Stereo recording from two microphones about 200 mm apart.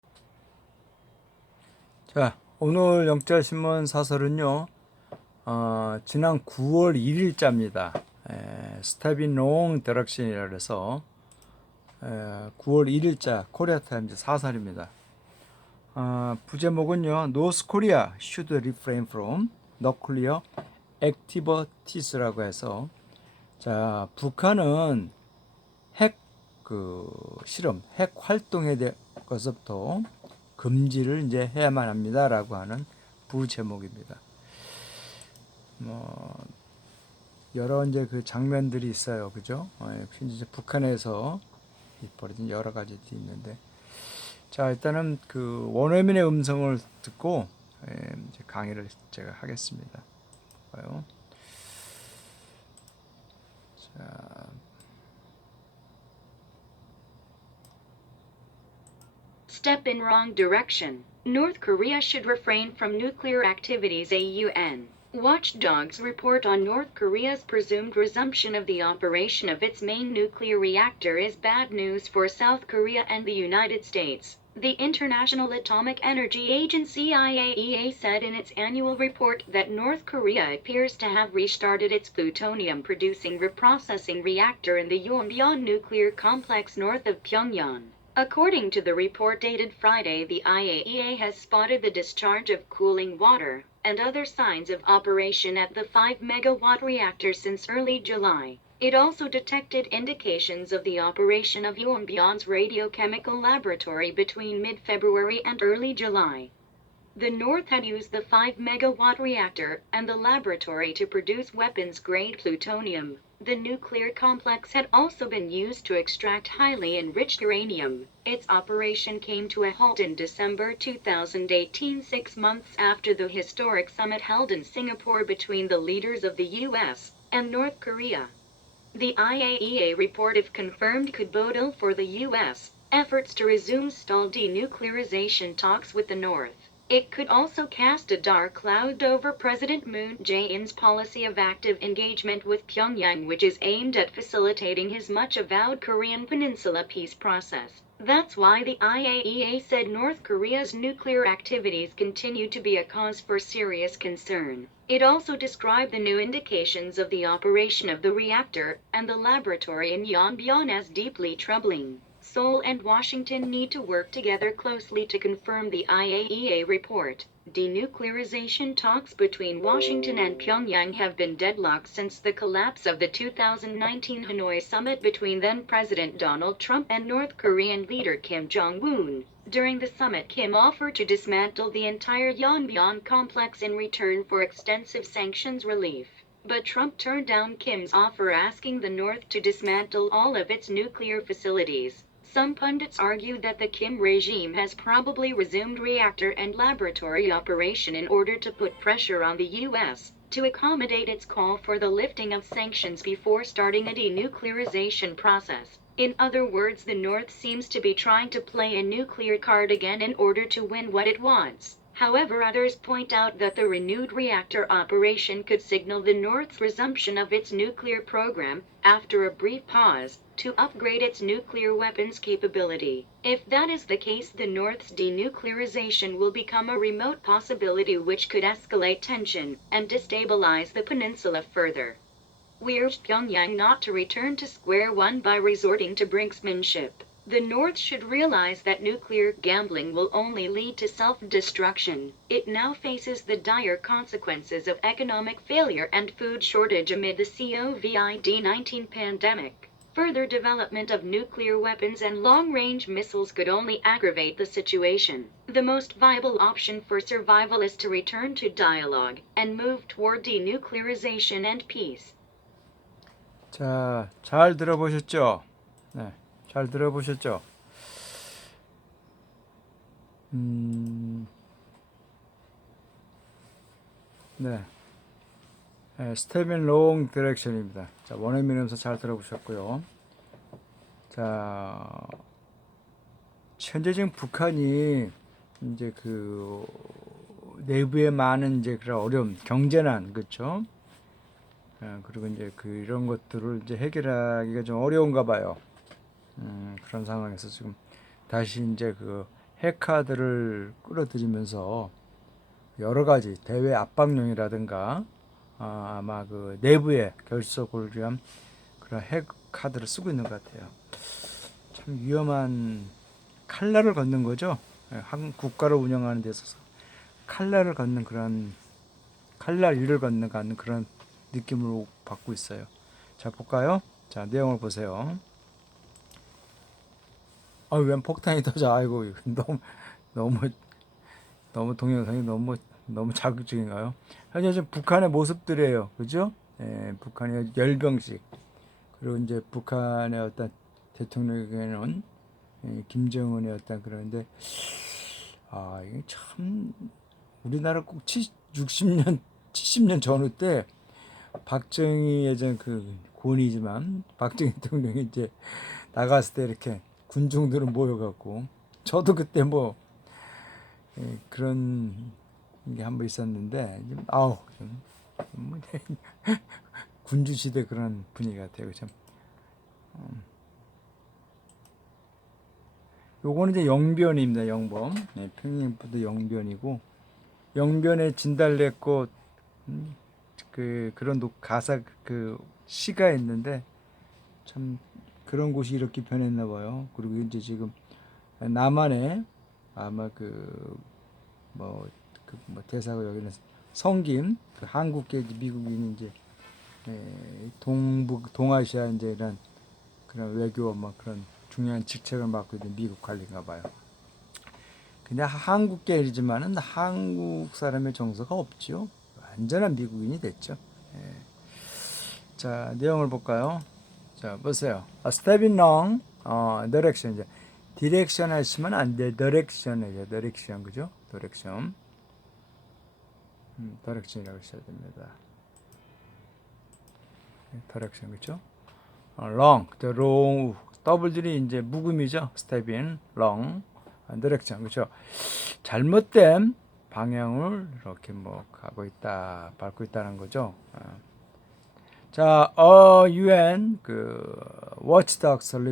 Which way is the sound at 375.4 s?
25° left (ahead or behind).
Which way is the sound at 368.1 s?
5° left (ahead or behind).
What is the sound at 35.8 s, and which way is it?
Speech, 5° left (ahead or behind).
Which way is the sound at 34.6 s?
5° right (ahead or behind).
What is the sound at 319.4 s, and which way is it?
Speech, 5° left (ahead or behind).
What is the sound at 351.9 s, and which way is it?
Speech, 25° left (ahead or behind).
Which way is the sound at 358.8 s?
25° left (ahead or behind).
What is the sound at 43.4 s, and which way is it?
Speech, 10° left (ahead or behind).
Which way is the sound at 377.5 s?
20° left (ahead or behind).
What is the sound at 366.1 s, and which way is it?
Speech, 15° left (ahead or behind).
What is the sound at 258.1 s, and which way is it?
A woman's voice, 55° left (ahead or behind).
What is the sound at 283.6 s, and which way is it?
Speech, centre (ahead or behind).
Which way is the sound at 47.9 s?
Centre (ahead or behind).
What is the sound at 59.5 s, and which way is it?
Speech, 55° left (ahead or behind).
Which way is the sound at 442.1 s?
5° left (ahead or behind).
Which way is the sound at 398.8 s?
25° left (ahead or behind).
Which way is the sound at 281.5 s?
Centre (ahead or behind).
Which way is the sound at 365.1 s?
5° left (ahead or behind).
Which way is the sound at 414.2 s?
5° left (ahead or behind).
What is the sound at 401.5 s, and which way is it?
Speech, centre (ahead or behind).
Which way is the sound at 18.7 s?
25° left (ahead or behind).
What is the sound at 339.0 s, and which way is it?
Speech, 25° left (ahead or behind).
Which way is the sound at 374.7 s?
20° left (ahead or behind).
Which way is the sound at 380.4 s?
5° right (ahead or behind).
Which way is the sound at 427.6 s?
10° left (ahead or behind).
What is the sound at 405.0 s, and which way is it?
Speech, 10° left (ahead or behind).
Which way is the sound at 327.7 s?
5° left (ahead or behind).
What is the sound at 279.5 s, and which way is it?
Speech, 25° left (ahead or behind).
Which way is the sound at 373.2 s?
15° right (ahead or behind).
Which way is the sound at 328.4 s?
20° left (ahead or behind).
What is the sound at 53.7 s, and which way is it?
Speech, 20° left (ahead or behind).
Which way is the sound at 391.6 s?
30° left (ahead or behind).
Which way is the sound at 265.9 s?
5° left (ahead or behind).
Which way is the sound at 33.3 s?
5° left (ahead or behind).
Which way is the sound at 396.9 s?
20° left (ahead or behind).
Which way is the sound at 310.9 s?
10° left (ahead or behind).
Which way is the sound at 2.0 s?
5° left (ahead or behind).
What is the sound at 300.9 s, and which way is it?
Speech, 20° left (ahead or behind).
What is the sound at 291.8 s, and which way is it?
Speech, 5° left (ahead or behind).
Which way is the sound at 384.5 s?
25° left (ahead or behind).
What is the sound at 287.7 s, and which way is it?
Speech, 5° left (ahead or behind).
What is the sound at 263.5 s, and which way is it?
Speech, 15° left (ahead or behind).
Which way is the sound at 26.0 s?
25° left (ahead or behind).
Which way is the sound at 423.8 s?
20° left (ahead or behind).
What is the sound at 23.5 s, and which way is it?
Speech, 30° left (ahead or behind).